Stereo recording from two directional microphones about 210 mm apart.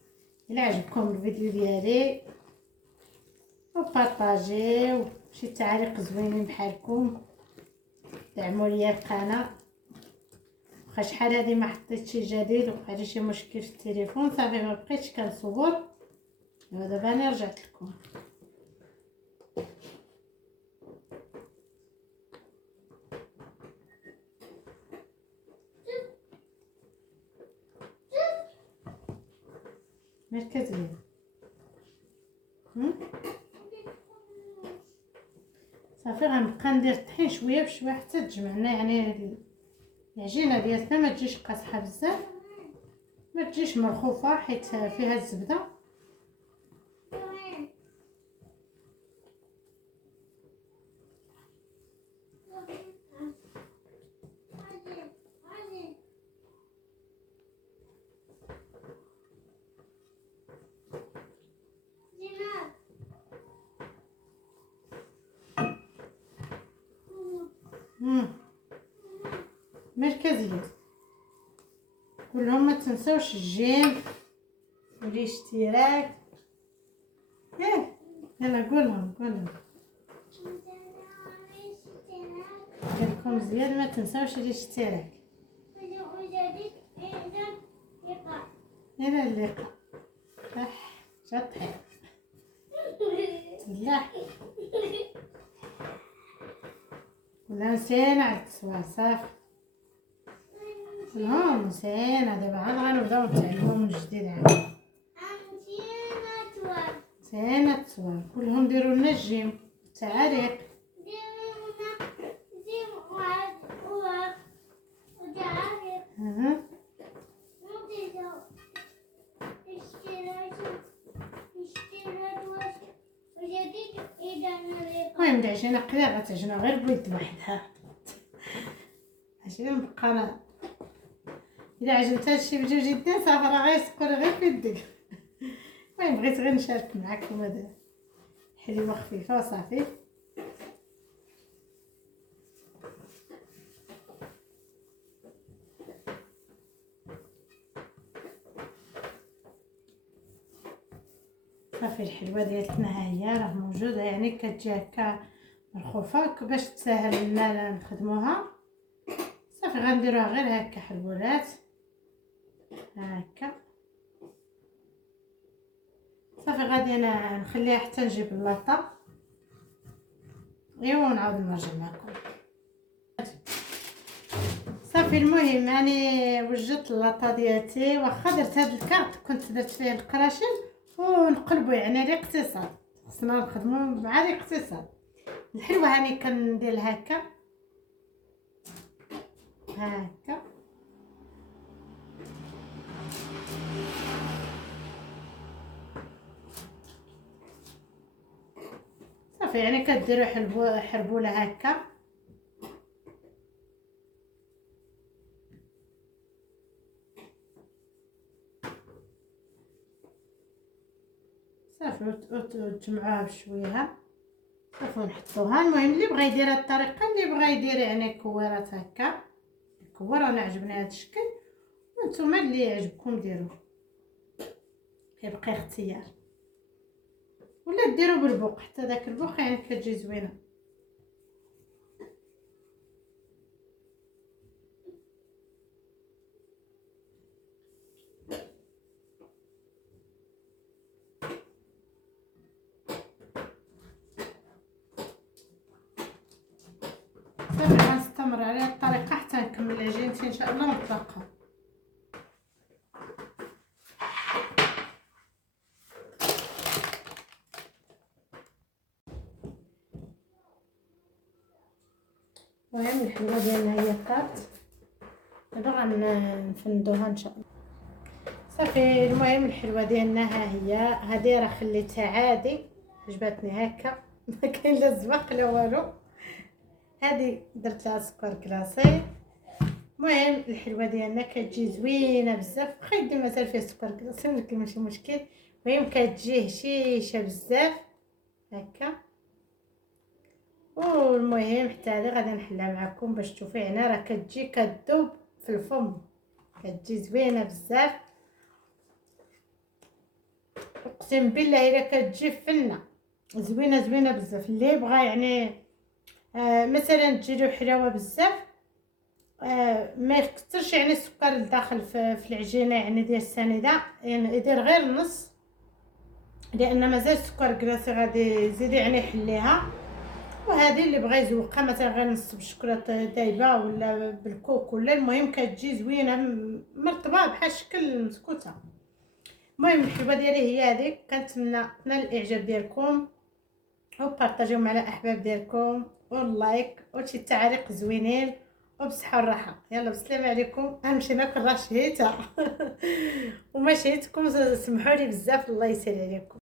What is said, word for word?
إلا عجبكم الفيديو ديالي وبارطاجيو شي تعليق زوينين بحالكم، دعموا لي القناه. واخا شحال هادي ما حطيتش شي جديد وبقى لي شي مشكل في التليفون صافي ما بقيتش كنصور، ودابا انا رجعت لكم. مركز لي صافي غنبقى ندير الطحين شويه بشويه حتى تجمعنا، يعني العجينه ديالنا ما تجيش قاصحه بزاف، ما تجيش مرخوفه حيت فيها الزبده. مركزيه كلهم ما تنساوش الجيم والاشتراك. ايه يلا قولهم قولهم قالكم زياد ما تنساوش الاشتراك. الى اللقاء. صح شطحي تلاح ولا نسينا على التصوير صافي كلهم نسينا. دابا عاد غنبداو نتعلمو من جديد عاد نسينا التصوير. كلهم ديروا لنا الجيم التعاليق اها المهم العجينه قليله غتعجنها غير بيد وحدها ماشي نبقى انا الا عجبتها شي بجوج يدين صافي راه غير سكر غير في يدك. المهم بغيت غير نشارك معكم هذا حليوه خفيفه وصافي. صافي الحلوه ديالتنا ها هي راه موجوده، يعني كتجي هكا مرخوفه باش تسهل لنا نخدموها. صافي غنديروها غير هكا حلولات هكا صافي. غادي انا نخليها حتى نجيب اللاطه ايوا ونعاود نرجع معكم. صافي المهم يعني وجدت اللاطه ديالتي، واخا درت هذا الكارت كنت درت فيه القراشل ونقلبوا يعني الاقتصاد، خصنا نخدموا مع الاقتصاد. الحلوه هاني كندير هكا Harika. صافي يعني كديروا حلبو حربوله هكا. صافي وتجمعوها بشويه صافي ونحطوها. المهم اللي بغى يدير هاد الطريقه، اللي بغى يدير يعني كويرات هكا الكويره، انا عجبني هذا الشكل، وانتم اللي يعجبكم ديروه، كيبقى اختيار. ولا ديروا بالبوق، حتى داك البوق يعني كتجي زوينه. صافي غنستمر على هذه الطريقه حتى نكمل عجينتي ان شاء الله ونتلاقاو. المهم الحلوه ديالنا هي طابت، دابا غنفندوها ان شاء الله. صافي المهم الحلوه ديالنا ها هي. هذه راه خليتها عادي، عجبتني هكا، ما كاين لا زواق لا والو. هذه درت لها سكر كلاصي. المهم الحلوه ديالنا كتجي زوينه بزاف، واخا يدير مازال فيه سكر كلاصي ولكن ماشي مشكل. المهم كتجي هشيشه بزاف هكا. والمهم حتى هذه غادي نحلها معكم باش تشوفوا، يعني راه كتجي كتذوب في الفم، كتجي زوينه بزاف. اقسم بالله الا كتجي فنه زوينه زوينه بزاف. اللي بغى يعني آه مثلا تجيلو حلاوه بزاف، آه ما يكثرش يعني السكر الداخل في, في العجينه يعني ديال السنيده، يعني يدير غير النص، لان مازال السكر كلاصي غادي يزيد يعني يحليها. وهذه اللي بغى يزوقها مثلا غير نص بالشكلاطه دايبه ولا بالكوك ولا، المهم كتجي زوينه مرطبه بحال شكل مسكوته. المهم الحلوه ديالي هي هذه. كنتمنى تنال الاعجاب ديالكم وبارطاجيو مع الاحباب ديالكم واللايك وشي التعاليق زوينين وبصحه والراحه. يلا بالسلامه عليكم. نمشي ناكل راه شهيتها وما شهيتكم سمحوا لي بزاف، الله يسهل عليكم.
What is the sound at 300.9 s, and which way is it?
A woman's voice, 35° right (ahead or behind).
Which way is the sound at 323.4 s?
35° right (ahead or behind).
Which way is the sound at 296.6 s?
35° right (ahead or behind).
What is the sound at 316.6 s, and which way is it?
A woman's voice, 30° right (ahead or behind).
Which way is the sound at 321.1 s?
35° right (ahead or behind).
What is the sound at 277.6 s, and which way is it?
A woman's voice, 35° right (ahead or behind).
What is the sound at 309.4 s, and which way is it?
A woman's voice, 30° right (ahead or behind).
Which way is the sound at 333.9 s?
35° right (ahead or behind).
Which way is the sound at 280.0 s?
35° right (ahead or behind).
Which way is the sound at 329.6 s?
35° right (ahead or behind).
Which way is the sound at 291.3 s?
35° right (ahead or behind).